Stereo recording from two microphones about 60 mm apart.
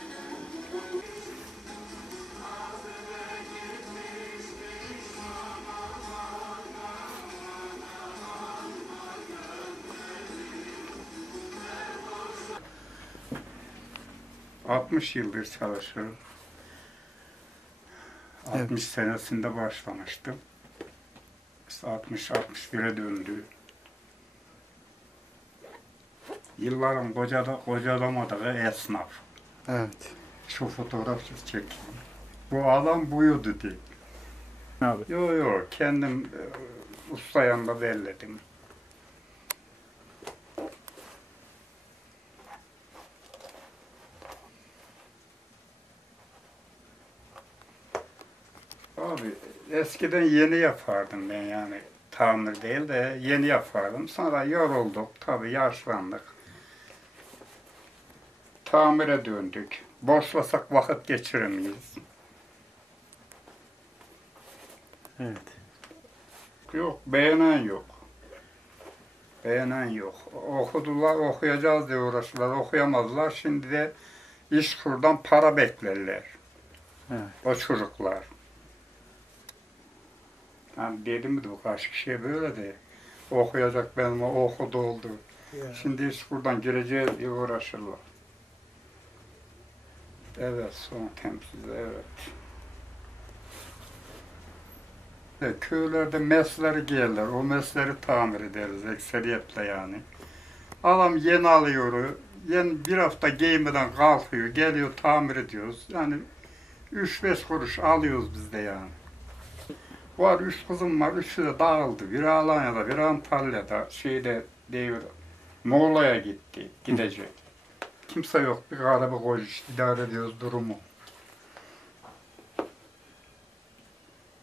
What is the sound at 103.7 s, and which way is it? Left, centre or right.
Speech, centre.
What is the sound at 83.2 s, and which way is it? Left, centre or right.
Speech, centre.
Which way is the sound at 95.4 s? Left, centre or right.
Centre.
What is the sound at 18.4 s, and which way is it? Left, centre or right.
Speech, centre.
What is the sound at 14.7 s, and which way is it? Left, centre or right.
Speech, centre.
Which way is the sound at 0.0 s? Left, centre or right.
Centre.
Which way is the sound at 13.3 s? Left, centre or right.
Centre.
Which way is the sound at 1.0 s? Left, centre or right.
Centre.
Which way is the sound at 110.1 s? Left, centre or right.
Centre.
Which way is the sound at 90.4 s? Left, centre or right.
Centre.